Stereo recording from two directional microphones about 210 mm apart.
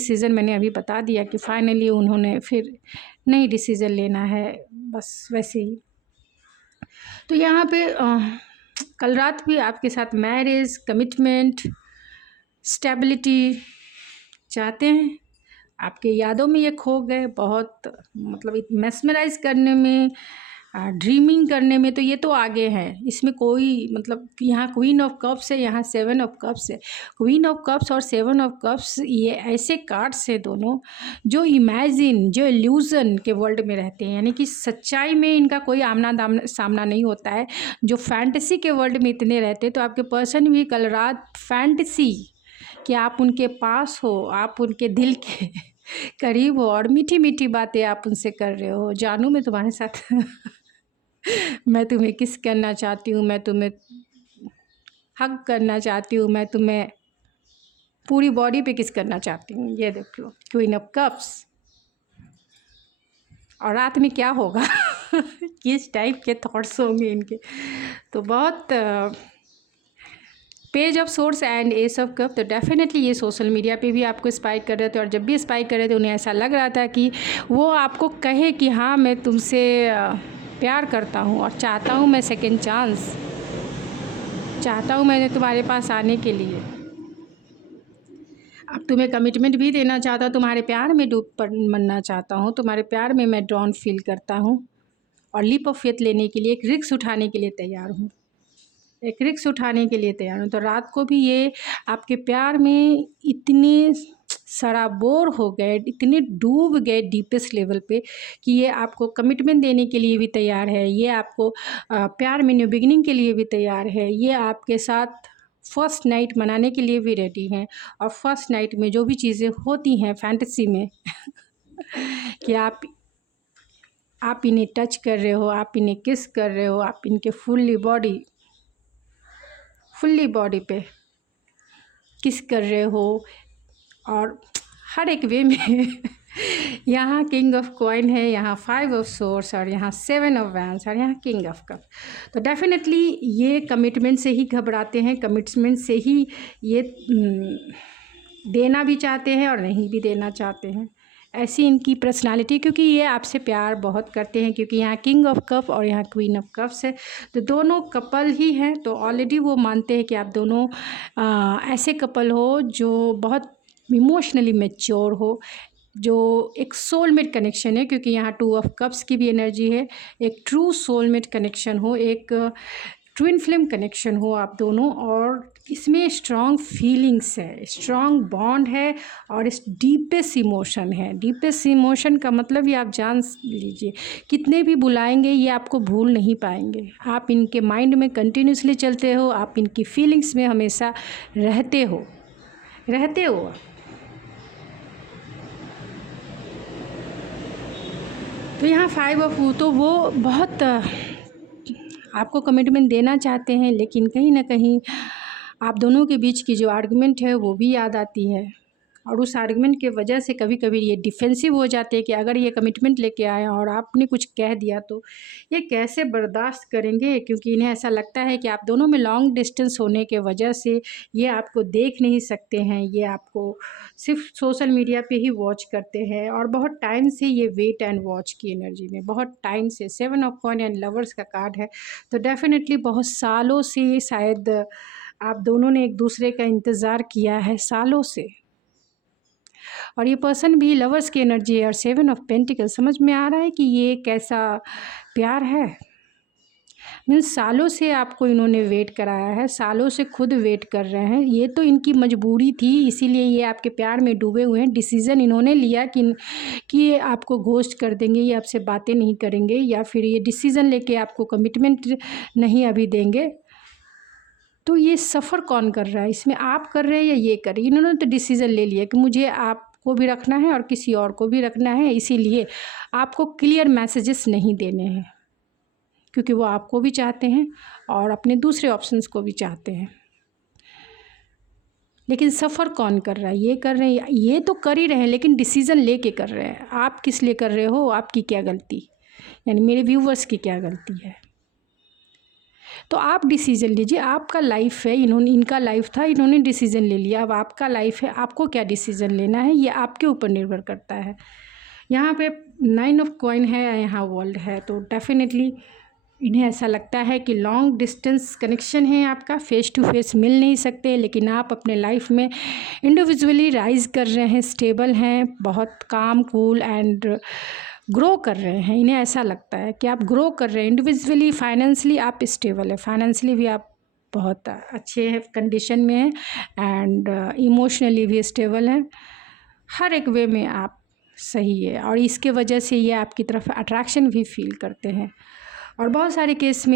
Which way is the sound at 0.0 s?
50° right (ahead or behind).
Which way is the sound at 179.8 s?
45° right (ahead or behind).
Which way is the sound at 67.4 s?
45° right (ahead or behind).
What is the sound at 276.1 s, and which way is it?
A woman's voice, 45° right (ahead or behind).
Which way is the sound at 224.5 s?
50° right (ahead or behind).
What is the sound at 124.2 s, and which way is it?
A woman's voice, 45° right (ahead or behind).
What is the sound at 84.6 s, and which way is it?
Speech, 45° right (ahead or behind).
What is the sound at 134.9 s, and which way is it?
Speech, 45° right (ahead or behind).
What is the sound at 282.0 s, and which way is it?
A woman's voice, 50° right (ahead or behind).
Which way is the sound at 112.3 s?
45° right (ahead or behind).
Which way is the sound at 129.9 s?
45° right (ahead or behind).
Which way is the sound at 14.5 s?
50° right (ahead or behind).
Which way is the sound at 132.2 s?
45° right (ahead or behind).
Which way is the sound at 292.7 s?
45° right (ahead or behind).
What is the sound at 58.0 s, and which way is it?
Speech, 45° right (ahead or behind).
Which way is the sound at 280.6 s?
50° right (ahead or behind).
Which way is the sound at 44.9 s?
45° right (ahead or behind).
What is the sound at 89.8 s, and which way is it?
A woman's voice, 50° right (ahead or behind).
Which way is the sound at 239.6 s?
45° right (ahead or behind).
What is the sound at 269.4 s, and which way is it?
A woman's voice, 45° right (ahead or behind).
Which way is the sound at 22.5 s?
45° right (ahead or behind).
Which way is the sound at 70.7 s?
45° right (ahead or behind).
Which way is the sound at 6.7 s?
45° right (ahead or behind).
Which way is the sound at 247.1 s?
45° right (ahead or behind).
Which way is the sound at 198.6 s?
45° right (ahead or behind).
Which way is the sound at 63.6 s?
45° right (ahead or behind).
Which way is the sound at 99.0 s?
45° right (ahead or behind).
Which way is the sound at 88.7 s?
50° right (ahead or behind).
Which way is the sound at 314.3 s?
50° right (ahead or behind).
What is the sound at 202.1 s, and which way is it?
Speech, 45° right (ahead or behind).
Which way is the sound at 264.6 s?
45° right (ahead or behind).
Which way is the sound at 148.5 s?
45° right (ahead or behind).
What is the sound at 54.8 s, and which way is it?
Speech, 45° right (ahead or behind).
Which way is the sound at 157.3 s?
50° right (ahead or behind).